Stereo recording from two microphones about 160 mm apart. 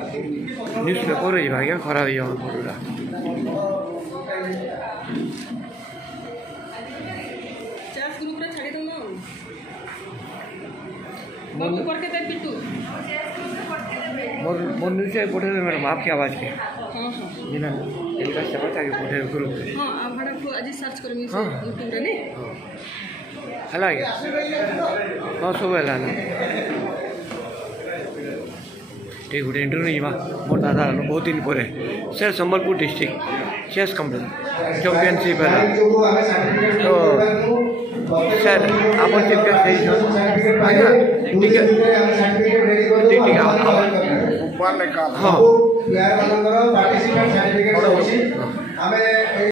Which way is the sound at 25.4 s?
10° left (ahead or behind).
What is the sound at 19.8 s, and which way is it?
A man's voice, 60° left (ahead or behind).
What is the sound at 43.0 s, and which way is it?
A man's voice, 10° right (ahead or behind).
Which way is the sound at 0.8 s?
15° left (ahead or behind).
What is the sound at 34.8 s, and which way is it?
A man's voice, 5° left (ahead or behind).